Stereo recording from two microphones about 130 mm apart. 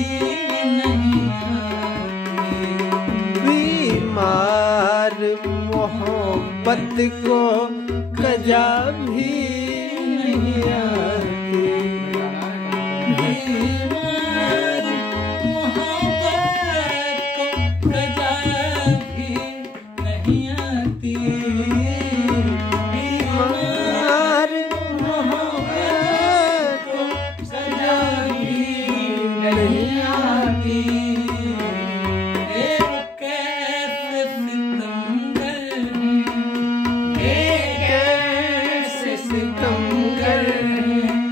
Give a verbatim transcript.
बीमार मोहब्बत को कजा भी नहीं आती। बीमार मोहब्बत को कजा भी नहीं आती। बीमार मोहब्बत को कजा भी नहीं आती।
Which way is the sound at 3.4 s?
25° left (ahead or behind).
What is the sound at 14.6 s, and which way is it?
Music, 15° left (ahead or behind).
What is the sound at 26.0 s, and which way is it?
Music, 30° left (ahead or behind).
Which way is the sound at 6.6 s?
30° left (ahead or behind).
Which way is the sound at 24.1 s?
20° left (ahead or behind).